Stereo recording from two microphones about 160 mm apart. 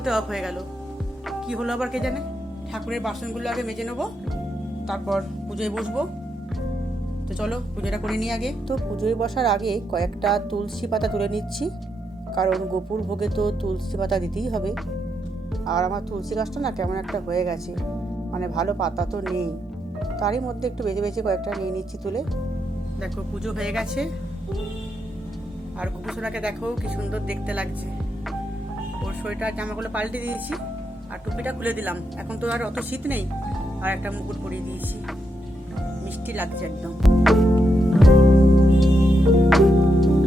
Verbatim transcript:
Of হয়ে গেল, কি হলো আবার কে জানে। ঠাকুরের বাসনগুলো আগে মেজে নেবো, তারপর পুজোয় বসবো। তো চলো পুজোটা করে নিই আগে। তো পুজোয় বসার আগে কয়েকটা তুলসী পাতা তুলে নিচ্ছি, কারণ গোপুর ভোগে তো তুলসী পাতা দিতেই হবে। আর আমার তুলসী গাছটা না কেমন একটা হয়ে গেছে, মানে ভালো পাতা তো নেই, তারই মধ্যে একটু বেছে বেছে কয়েকটা নিয়ে নিচ্ছি তুলে। দেখো পুজো হয়ে গেছে, আর গোপুসোনাকে দেখো কি সুন্দর দেখতে লাগছে। ওর সোয়েটার জামাগুলো পাল্টে দিয়েছি আর টুপিটা খুলে দিলাম, এখন তো আর অত শীত নেই, আর একটা মুকুট পরিয়ে দিয়েছি, মিষ্টি লাগছে একদম।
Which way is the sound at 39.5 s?
Centre (ahead or behind).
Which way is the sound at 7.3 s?
5° right (ahead or behind).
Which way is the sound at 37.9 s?
Centre (ahead or behind).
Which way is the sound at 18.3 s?
20° left (ahead or behind).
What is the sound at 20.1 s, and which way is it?
A woman's voice, 20° left (ahead or behind).